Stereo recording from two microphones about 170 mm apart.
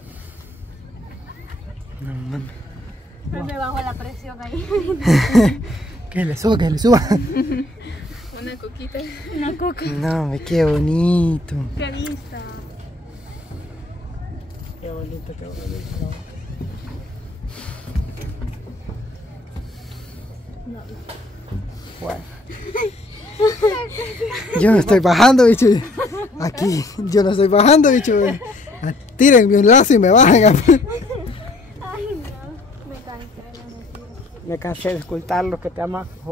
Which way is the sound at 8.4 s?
90° left.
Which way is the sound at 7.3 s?
70° left (ahead or behind).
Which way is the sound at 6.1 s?
10° right (ahead or behind).